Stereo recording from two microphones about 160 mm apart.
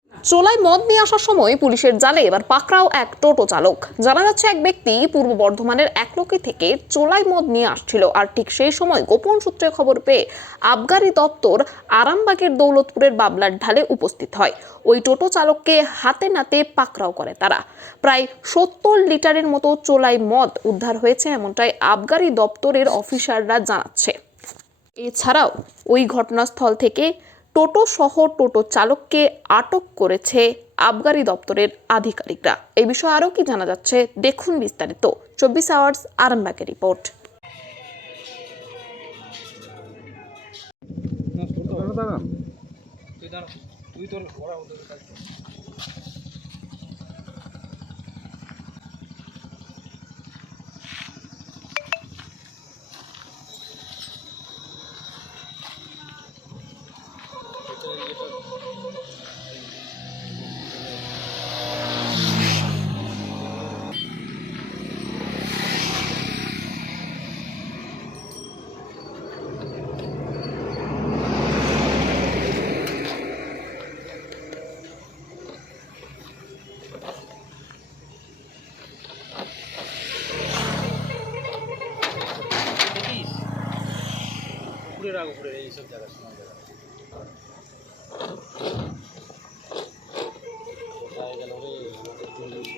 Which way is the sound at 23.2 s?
15° right (ahead or behind).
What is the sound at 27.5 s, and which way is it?
Speech, 20° right (ahead or behind).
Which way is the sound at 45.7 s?
30° left (ahead or behind).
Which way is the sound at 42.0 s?
Centre (ahead or behind).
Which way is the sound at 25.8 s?
10° right (ahead or behind).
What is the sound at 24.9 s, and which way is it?
A woman's voice, 5° left (ahead or behind).